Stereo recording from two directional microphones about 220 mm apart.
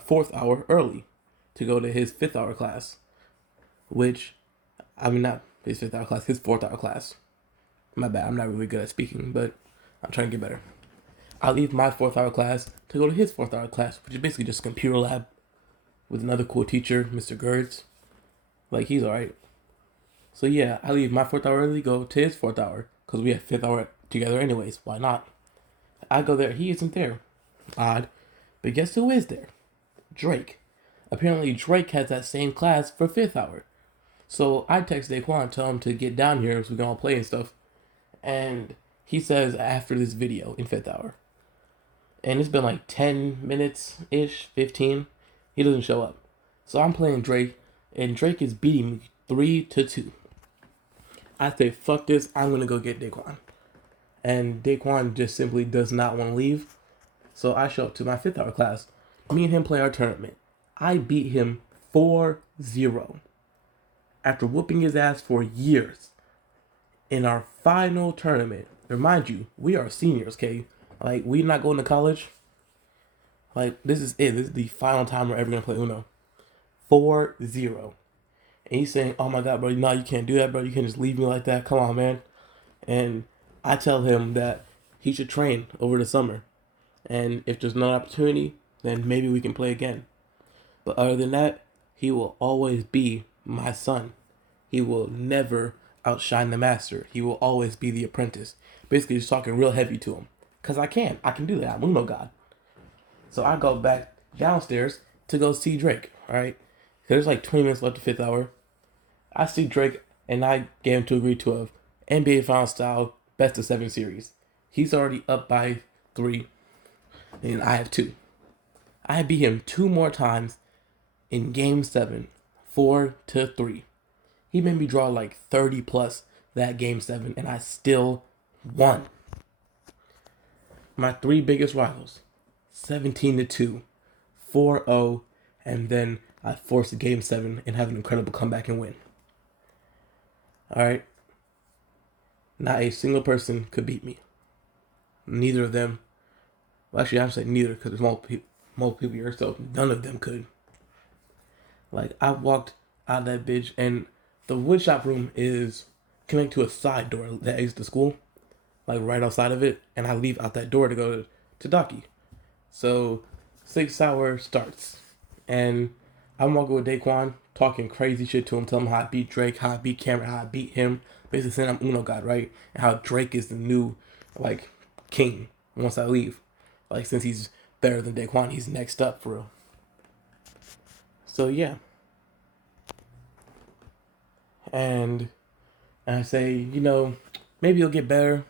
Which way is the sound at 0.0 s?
40° right (ahead or behind).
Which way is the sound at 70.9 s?
40° right (ahead or behind).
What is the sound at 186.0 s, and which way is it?
Speech, 40° right (ahead or behind).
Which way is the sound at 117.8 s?
45° right (ahead or behind).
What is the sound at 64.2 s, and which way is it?
Speech, 50° right (ahead or behind).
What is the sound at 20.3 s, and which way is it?
Speech, 40° right (ahead or behind).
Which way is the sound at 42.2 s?
35° right (ahead or behind).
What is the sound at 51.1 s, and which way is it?
Speech, 40° right (ahead or behind).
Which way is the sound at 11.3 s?
35° right (ahead or behind).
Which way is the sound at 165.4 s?
50° right (ahead or behind).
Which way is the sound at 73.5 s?
40° right (ahead or behind).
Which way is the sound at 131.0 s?
50° right (ahead or behind).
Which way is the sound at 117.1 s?
50° right (ahead or behind).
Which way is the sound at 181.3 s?
25° right (ahead or behind).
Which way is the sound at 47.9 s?
30° right (ahead or behind).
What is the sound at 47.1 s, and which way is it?
Speech, 45° right (ahead or behind).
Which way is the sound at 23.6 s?
35° right (ahead or behind).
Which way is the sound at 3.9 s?
45° right (ahead or behind).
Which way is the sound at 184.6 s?
20° right (ahead or behind).